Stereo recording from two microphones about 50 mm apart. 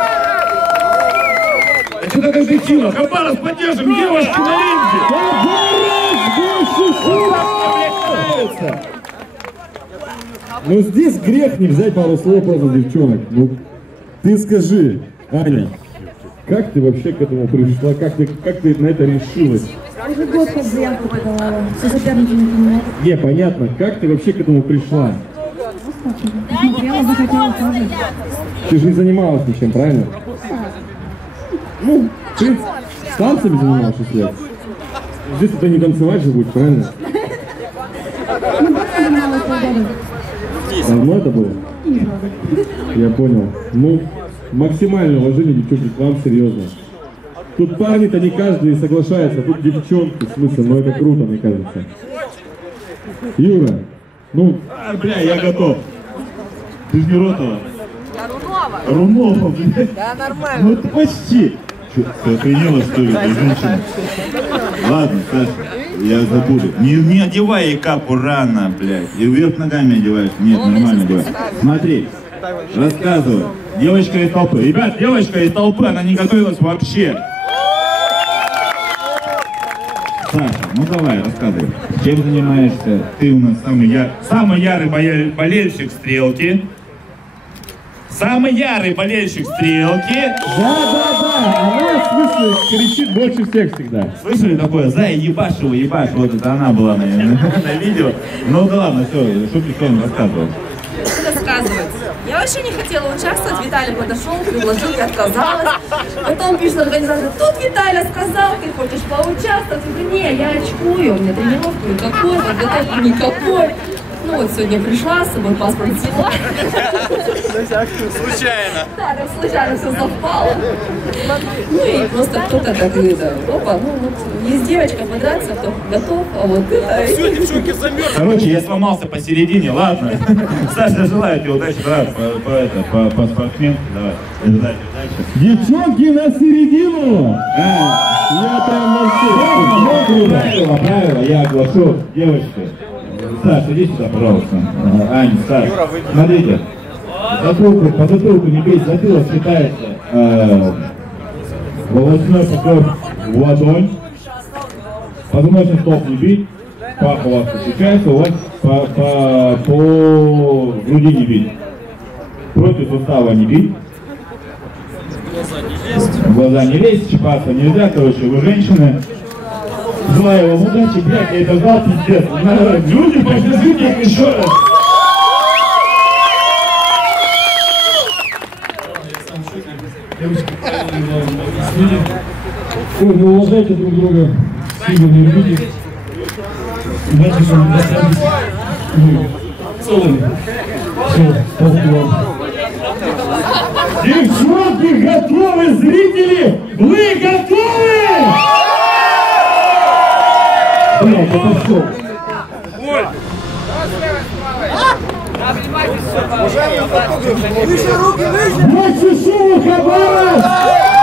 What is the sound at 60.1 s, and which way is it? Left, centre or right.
Speech, centre.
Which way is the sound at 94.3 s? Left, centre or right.
Centre.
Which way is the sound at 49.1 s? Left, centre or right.
Centre.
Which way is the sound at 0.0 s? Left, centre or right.
Left.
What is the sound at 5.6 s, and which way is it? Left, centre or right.
Crowd, left.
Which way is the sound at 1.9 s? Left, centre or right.
Centre.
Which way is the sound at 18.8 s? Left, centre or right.
Centre.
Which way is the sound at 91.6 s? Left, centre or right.
Centre.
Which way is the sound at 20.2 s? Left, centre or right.
Centre.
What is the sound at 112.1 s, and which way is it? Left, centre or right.
A woman's voice, centre.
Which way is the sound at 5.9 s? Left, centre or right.
Left.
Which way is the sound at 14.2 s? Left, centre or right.
Right.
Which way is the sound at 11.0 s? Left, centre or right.
Centre.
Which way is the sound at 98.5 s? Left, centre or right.
Centre.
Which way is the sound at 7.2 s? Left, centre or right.
Centre.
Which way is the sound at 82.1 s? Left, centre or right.
Right.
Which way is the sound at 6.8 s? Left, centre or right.
Left.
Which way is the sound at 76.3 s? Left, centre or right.
Centre.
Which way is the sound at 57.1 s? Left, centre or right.
Centre.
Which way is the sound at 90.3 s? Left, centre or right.
Centre.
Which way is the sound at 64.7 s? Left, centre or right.
Centre.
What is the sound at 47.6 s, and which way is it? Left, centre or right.
Speech, right.